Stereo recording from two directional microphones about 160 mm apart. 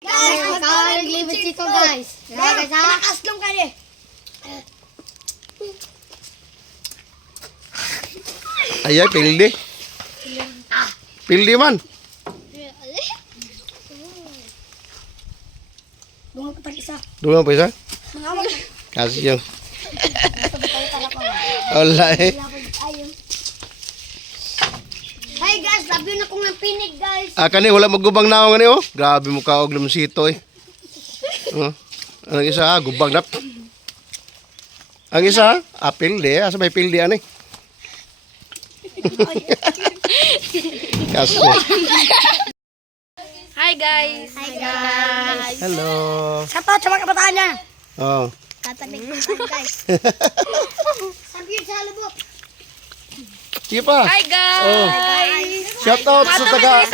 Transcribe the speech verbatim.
Naglibit ko guys. Lakas lang kayo. Ayah pildi. Pildi man. Dungan pa isa. Dungan pa isa? Kasih yung. Wala eh. Hi guys, labi na kong napinig guys. Ah, kani wala magubang naong kani oh. Grabe mo ka og lamsito eh. Oh. Ang isa gubang nap. Ang isa apil di, asa may pildi ani. Kasi. Hi guys. Hi guys. Hello. Sapa sama kabataan niya. Oh. Katanig guys. Sabi sa halubok. Sige pa. Hi guys. Oh. Shout out sa taga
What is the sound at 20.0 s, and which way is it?
Snicker, 20° left (ahead or behind).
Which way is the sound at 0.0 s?
35° left (ahead or behind).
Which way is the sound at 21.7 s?
15° left (ahead or behind).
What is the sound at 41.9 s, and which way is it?
Speech, 80° left.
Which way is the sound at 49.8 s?
30° right (ahead or behind).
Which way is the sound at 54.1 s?
20° left (ahead or behind).